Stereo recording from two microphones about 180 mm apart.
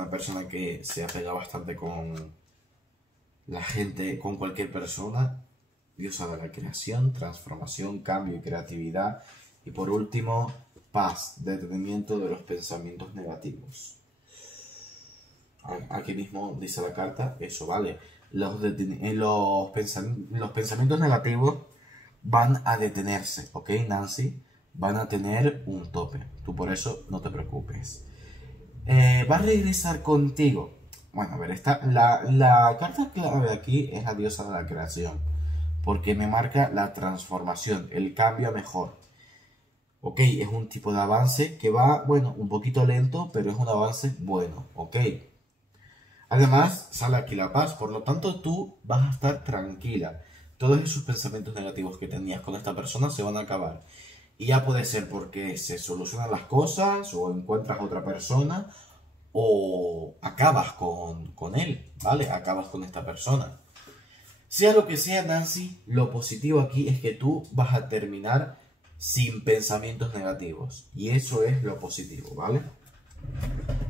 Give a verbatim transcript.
Una persona que se apega bastante con la gente, con cualquier persona. Diosa de la creación, transformación, cambio y creatividad. Y por último, paz, detenimiento de los pensamientos negativos. Aquí mismo dice la carta, eso vale. Los, los, pensam los pensamientos negativos van a detenerse, ¿ok, Nancy? Van a tener un tope. Tú por eso no te preocupes. Eh, va a regresar contigo. Bueno, a ver, esta, la, la carta clave de aquí es la diosa de la creación. Porque me marca la transformación, el cambio a mejor. Ok, es un tipo de avance que va, bueno, un poquito lento, pero es un avance bueno, ok. Además, sale aquí la paz, por lo tanto tú vas a estar tranquila. Todos esos pensamientos negativos que tenías con esta persona se van a acabar. Y ya puede ser porque se solucionan las cosas, o encuentras a otra persona, o acabas con, con él, ¿vale? Acabas con esta persona. Sea lo que sea, Nancy, lo positivo aquí es que tú vas a terminar sin pensamientos negativos. Y eso es lo positivo, ¿vale?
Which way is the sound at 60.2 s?
35° right (ahead or behind).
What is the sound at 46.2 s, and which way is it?
Speech, 30° right (ahead or behind).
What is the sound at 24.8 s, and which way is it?
Speech, 25° right (ahead or behind).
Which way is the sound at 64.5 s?
35° right (ahead or behind).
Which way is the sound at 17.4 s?
30° right (ahead or behind).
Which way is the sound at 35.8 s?
25° right (ahead or behind).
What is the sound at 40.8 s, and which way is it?
Speech, 30° right (ahead or behind).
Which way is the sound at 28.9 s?
25° right (ahead or behind).